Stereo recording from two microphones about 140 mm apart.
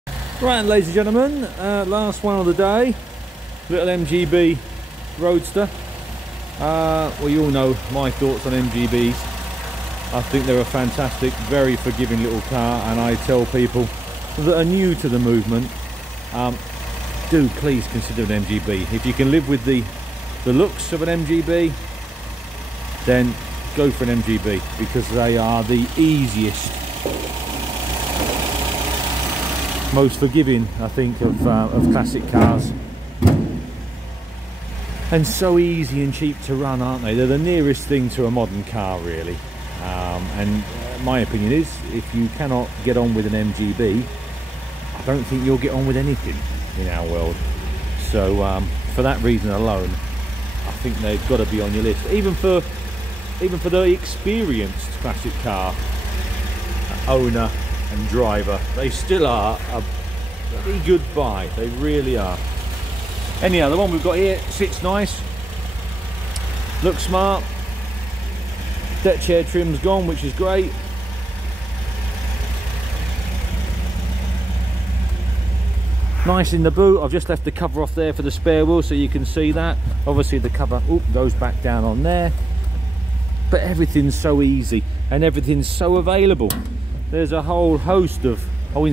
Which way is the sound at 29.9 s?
35° right (ahead or behind).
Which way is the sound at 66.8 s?
Centre (ahead or behind).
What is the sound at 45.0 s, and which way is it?
Speech, 15° right (ahead or behind).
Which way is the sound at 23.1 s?
10° right (ahead or behind).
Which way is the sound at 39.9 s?
10° right (ahead or behind).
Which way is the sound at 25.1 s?
25° right (ahead or behind).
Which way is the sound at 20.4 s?
10° right (ahead or behind).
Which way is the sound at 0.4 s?
10° right (ahead or behind).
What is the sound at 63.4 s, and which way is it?
Speech, centre (ahead or behind).